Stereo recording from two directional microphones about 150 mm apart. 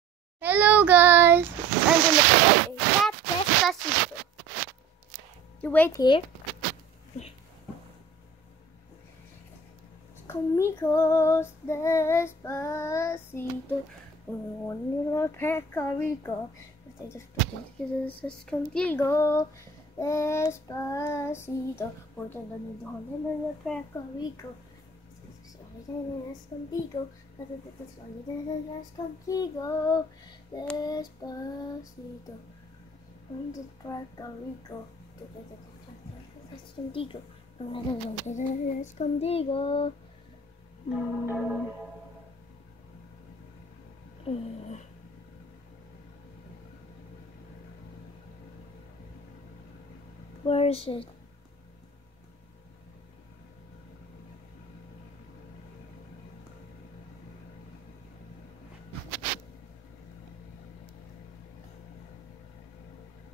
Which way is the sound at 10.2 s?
20° left (ahead or behind).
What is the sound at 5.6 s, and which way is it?
Speech, 10° left (ahead or behind).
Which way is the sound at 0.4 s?
10° right (ahead or behind).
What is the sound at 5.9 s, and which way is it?
Speech, 30° left (ahead or behind).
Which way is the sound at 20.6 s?
20° left (ahead or behind).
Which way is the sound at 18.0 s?
5° left (ahead or behind).